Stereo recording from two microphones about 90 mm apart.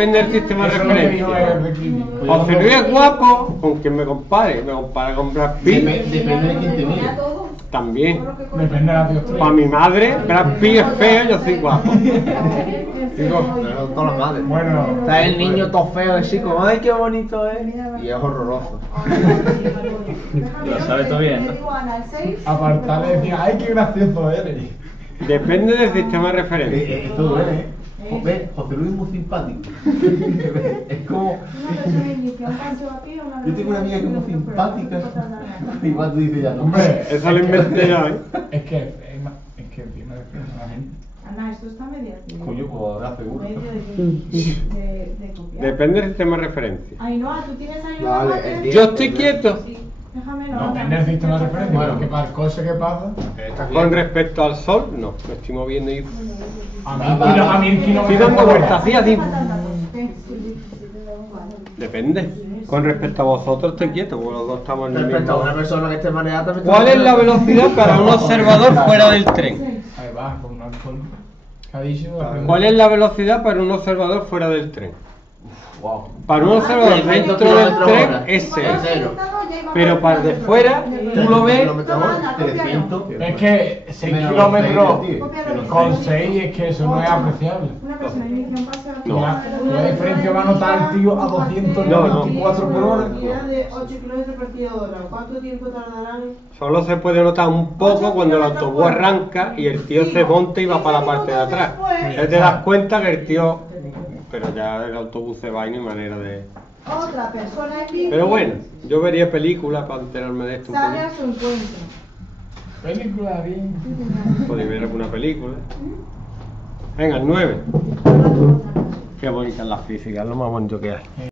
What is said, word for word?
en el sistema de referencia. O si no es guapo, con quien me compare, me compara con Brad Pitt. Depende de quién te mire. También. Depende de la diostría. Para mi madre, Brad Pitt es feo, yo soy guapo. Digo, todas las madres. Bueno, está el niño todo feo de chico, ay qué bonito es. Y es horroroso. Lo sabe todo bien, ¿no? Apartar de decir, ay qué gracioso eres. Depende del sistema de referencia. Esto duele, ¿eh? ¿Ves? José Luis es muy simpático. Es como... Yo tengo una amiga que es muy simpática. Igual tú dices ya, no. Hombre, eso lo inventé yo, ¿eh? Es que... Es que tiene referencia a la gente. Ana, esto está medio aquí. Coño, pues da seguro. Depende del sistema de referencia. Ainhoa, ¿tú tienes ahí una parte? Yo estoy quieto. Déjamelo. No, depende del sistema de referencia. Bueno, ¿qué para el coche qué pasa? Con respecto al sol, no. Me estoy moviendo y... A mí, a mí el kilómetro... Estoy dando vueltas así, así. Depende. Con respecto a vosotros estoy quieto, porque los dos estamos en el mismo... Respecto a una persona que esté mareada también... ¿Cuál es la velocidad para un observador fuera del tren? Ahí va, con un alcohol. ¿Cuál es la velocidad para un observador fuera del tren? Wow. Para un observador dentro del tren es cero. Pero para el de fuera, tú lo ves... Es que seis kilómetros con seis es que eso no es apreciable. No. La, la diferencia va a notar el tío a doscientos veinticuatro por hora. ¿Cuánto tiempo tardarán? Solo se puede notar un poco cuando el autobús arranca y el tío se monta y va para la parte de atrás. Él te das cuenta que el tío... Pero ya el autobús se va y no hay manera de... Otra persona en Pero bueno, yo vería películas para enterarme de esto. Sale a su encuentro. Película, bien. Podéis ver alguna película. Venga, el nueve. Qué bonitas las físicas, lo más bonito que hay.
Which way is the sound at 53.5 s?
10° left (ahead or behind).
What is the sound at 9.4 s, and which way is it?
A man's voice, 15° left (ahead or behind).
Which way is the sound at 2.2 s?
20° left (ahead or behind).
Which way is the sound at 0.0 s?
15° left (ahead or behind).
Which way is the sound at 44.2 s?
20° left (ahead or behind).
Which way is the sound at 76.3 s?
15° left (ahead or behind).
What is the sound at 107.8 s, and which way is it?
Speech, 15° left (ahead or behind).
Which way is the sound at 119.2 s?
15° left (ahead or behind).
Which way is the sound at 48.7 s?
10° left (ahead or behind).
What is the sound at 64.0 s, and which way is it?
Speech, 5° left (ahead or behind).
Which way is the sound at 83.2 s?
5° right (ahead or behind).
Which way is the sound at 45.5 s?
20° left (ahead or behind).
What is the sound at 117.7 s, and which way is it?
Music, centre (ahead or behind).